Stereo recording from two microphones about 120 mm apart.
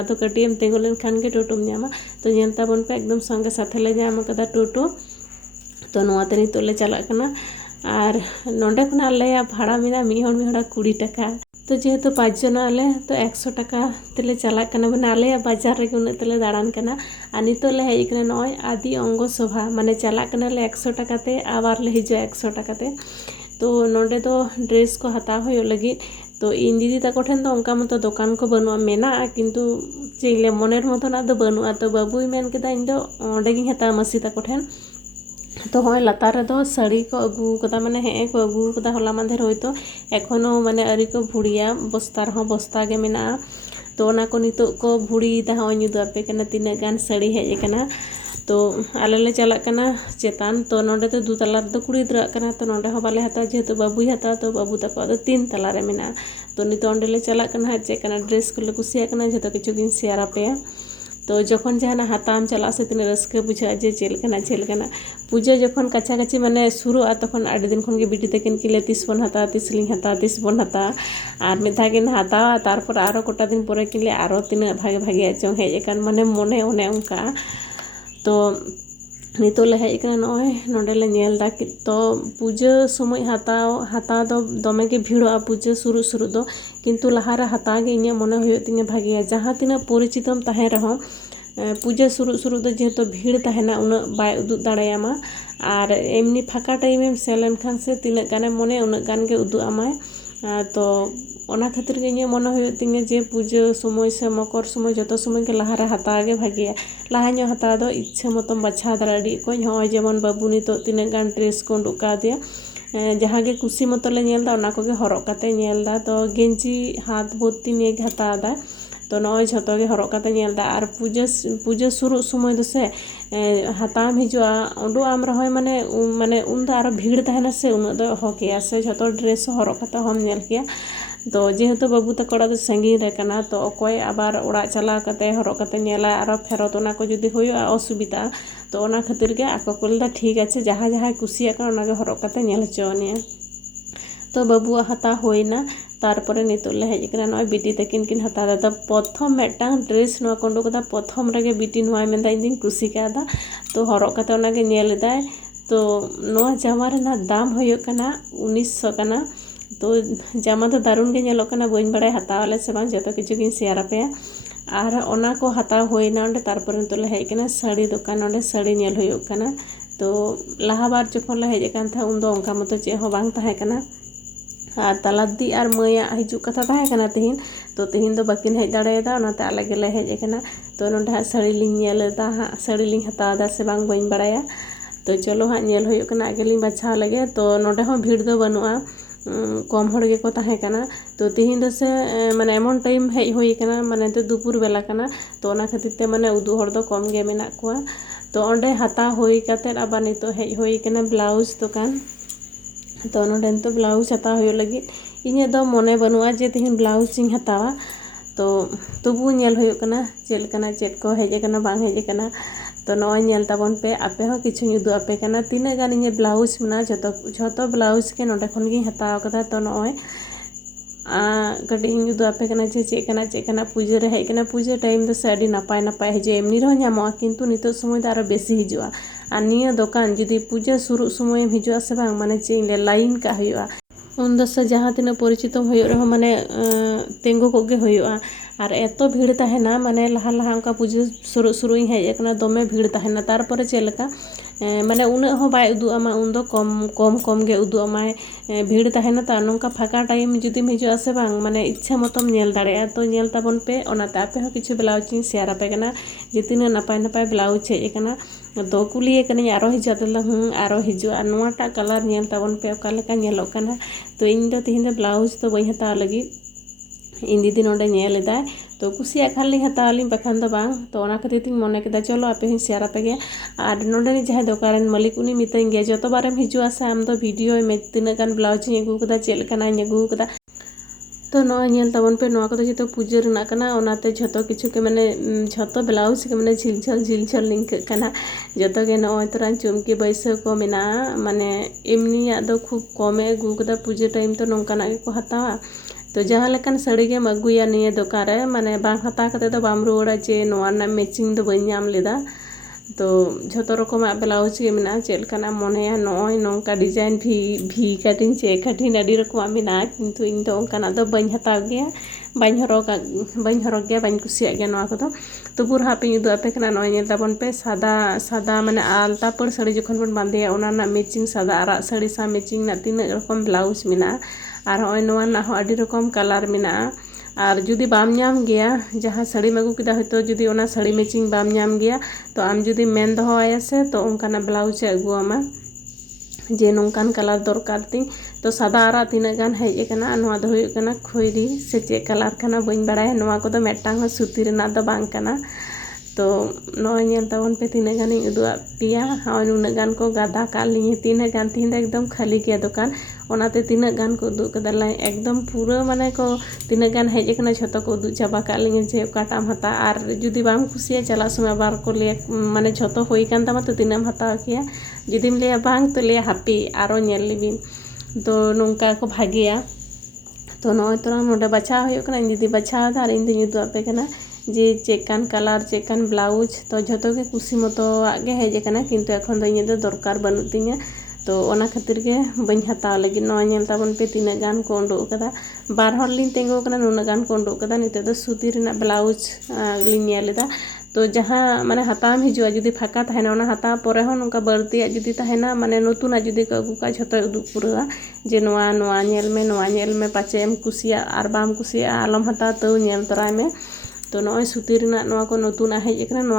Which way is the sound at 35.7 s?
40° left (ahead or behind).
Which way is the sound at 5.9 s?
55° left (ahead or behind).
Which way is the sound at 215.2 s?
35° left (ahead or behind).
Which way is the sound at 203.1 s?
50° left (ahead or behind).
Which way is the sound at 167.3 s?
50° left (ahead or behind).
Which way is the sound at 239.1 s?
45° left (ahead or behind).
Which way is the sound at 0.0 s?
55° left (ahead or behind).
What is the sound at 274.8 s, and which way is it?
A woman's voice, 40° left (ahead or behind).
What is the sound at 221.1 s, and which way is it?
A woman's voice, 35° left (ahead or behind).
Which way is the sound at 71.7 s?
45° left (ahead or behind).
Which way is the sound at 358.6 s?
30° left (ahead or behind).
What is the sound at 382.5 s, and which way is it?
Speech, 30° left (ahead or behind).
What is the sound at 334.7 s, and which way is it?
Speech, 30° left (ahead or behind).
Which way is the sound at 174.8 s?
45° left (ahead or behind).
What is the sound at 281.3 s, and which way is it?
A woman's voice, 30° left (ahead or behind).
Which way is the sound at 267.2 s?
45° left (ahead or behind).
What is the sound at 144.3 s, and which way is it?
Speech, 55° left (ahead or behind).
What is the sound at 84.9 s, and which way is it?
Speech, 50° left (ahead or behind).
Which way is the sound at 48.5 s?
50° left (ahead or behind).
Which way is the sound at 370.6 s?
25° left (ahead or behind).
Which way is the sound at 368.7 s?
40° left (ahead or behind).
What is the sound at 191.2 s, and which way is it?
Speech, 40° left (ahead or behind).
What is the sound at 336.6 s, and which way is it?
Speech, 25° left (ahead or behind).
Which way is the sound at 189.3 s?
25° left (ahead or behind).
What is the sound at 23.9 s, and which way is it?
Speech, 45° left (ahead or behind).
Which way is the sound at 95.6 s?
55° left (ahead or behind).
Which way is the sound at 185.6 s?
35° left (ahead or behind).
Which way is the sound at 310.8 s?
35° left (ahead or behind).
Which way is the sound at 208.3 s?
35° left (ahead or behind).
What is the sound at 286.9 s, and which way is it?
Speech, 35° left (ahead or behind).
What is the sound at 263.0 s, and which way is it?
Speech, 45° left (ahead or behind).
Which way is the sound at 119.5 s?
45° left (ahead or behind).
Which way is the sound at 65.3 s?
40° left (ahead or behind).